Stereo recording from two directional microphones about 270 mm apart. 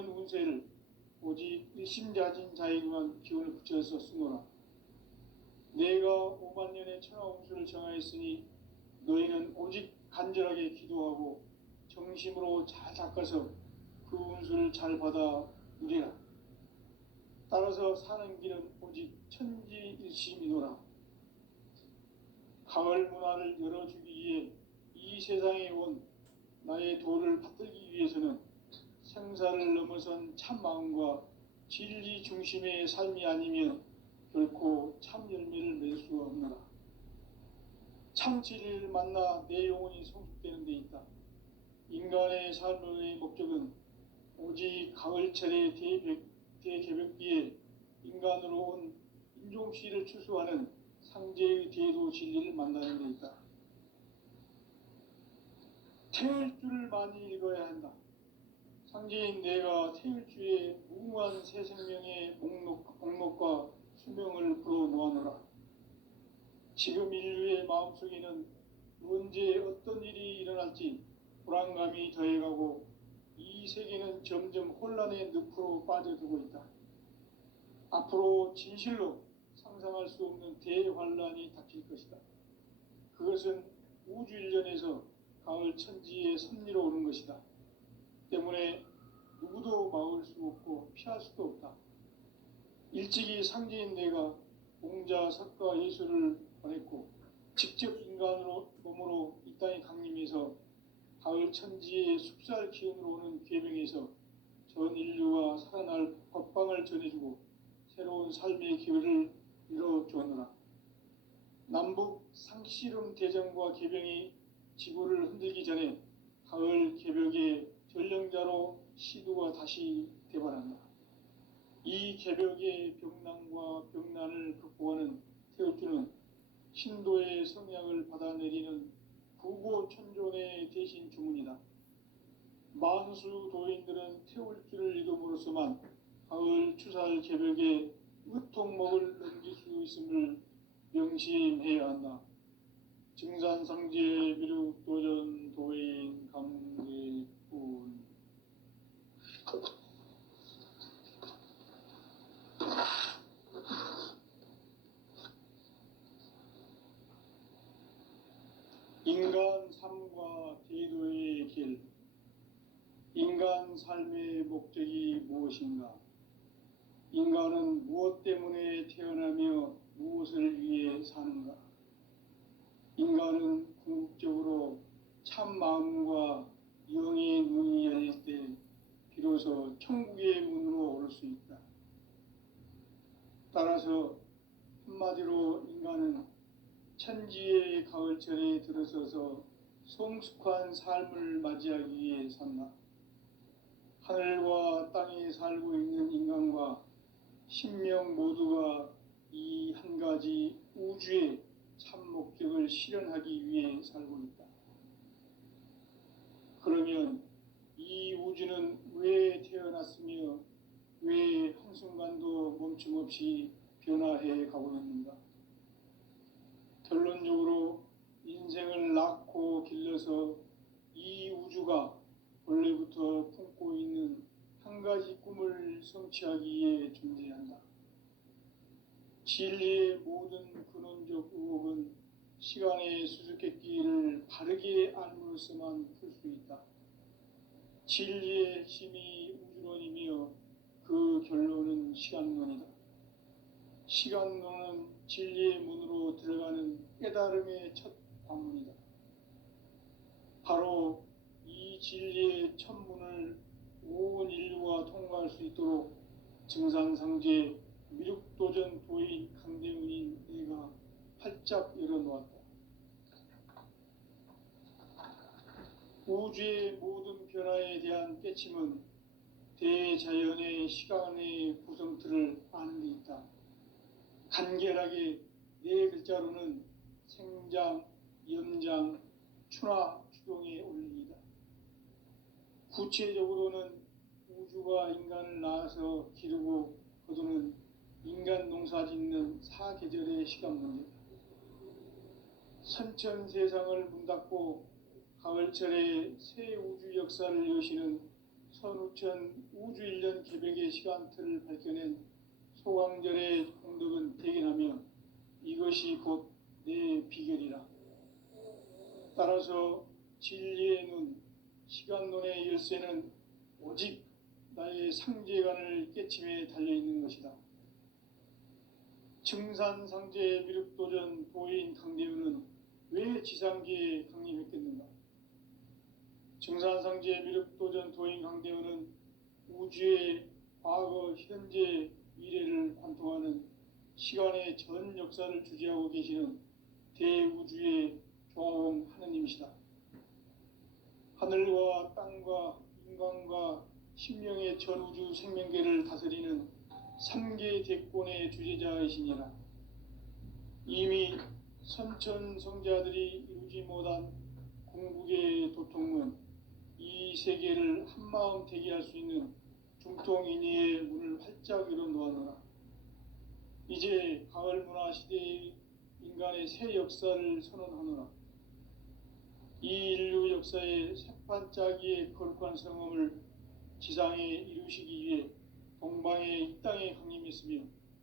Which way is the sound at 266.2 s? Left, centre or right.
Right.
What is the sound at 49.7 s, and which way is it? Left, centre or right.
A man's voice, right.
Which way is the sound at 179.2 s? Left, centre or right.
Right.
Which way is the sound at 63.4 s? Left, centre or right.
Right.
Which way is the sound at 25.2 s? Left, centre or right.
Right.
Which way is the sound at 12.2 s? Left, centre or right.
Right.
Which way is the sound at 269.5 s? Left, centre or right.
Right.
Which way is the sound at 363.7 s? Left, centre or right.
Right.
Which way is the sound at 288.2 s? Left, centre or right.
Right.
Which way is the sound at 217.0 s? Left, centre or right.
Right.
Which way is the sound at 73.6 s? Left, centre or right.
Right.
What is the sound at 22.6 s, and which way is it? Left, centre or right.
A man's voice, right.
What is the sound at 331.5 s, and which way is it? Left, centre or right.
Speech, right.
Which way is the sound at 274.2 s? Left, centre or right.
Right.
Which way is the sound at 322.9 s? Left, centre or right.
Right.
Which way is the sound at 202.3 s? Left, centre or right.
Right.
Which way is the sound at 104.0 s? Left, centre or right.
Right.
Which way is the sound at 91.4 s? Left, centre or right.
Right.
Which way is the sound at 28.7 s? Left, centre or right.
Right.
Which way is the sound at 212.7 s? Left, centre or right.
Right.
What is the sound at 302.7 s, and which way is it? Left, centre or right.
A man's voice, right.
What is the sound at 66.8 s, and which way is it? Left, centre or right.
A man's voice, right.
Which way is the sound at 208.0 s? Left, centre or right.
Right.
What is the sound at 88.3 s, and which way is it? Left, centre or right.
Speech, right.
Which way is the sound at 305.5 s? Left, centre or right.
Right.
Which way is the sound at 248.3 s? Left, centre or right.
Right.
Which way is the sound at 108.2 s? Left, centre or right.
Right.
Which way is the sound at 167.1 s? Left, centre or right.
Right.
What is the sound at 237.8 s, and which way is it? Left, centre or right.
Speech, right.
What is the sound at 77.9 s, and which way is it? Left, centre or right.
Speech, right.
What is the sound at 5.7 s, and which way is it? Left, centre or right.
A man's voice, right.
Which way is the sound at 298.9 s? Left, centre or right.
Right.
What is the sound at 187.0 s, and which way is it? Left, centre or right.
Speech, right.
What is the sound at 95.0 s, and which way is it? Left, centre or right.
Speech, right.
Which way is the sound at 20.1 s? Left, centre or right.
Right.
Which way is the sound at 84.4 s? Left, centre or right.
Right.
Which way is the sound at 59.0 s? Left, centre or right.
Right.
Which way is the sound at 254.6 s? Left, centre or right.
Right.